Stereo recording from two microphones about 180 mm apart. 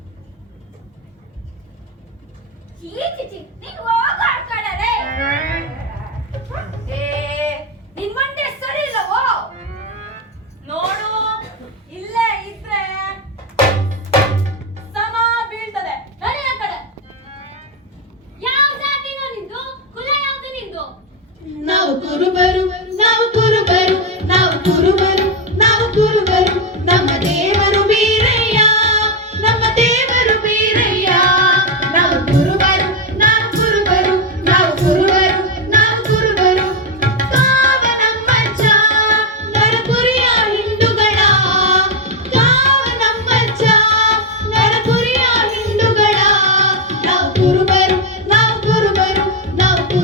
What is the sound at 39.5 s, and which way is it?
Child singing, 35° right (ahead or behind).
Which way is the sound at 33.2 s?
45° right (ahead or behind).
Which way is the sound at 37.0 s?
45° right (ahead or behind).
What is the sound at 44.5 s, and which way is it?
Child singing, 35° right (ahead or behind).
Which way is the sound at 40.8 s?
35° right (ahead or behind).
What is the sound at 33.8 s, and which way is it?
Tabla, 45° right (ahead or behind).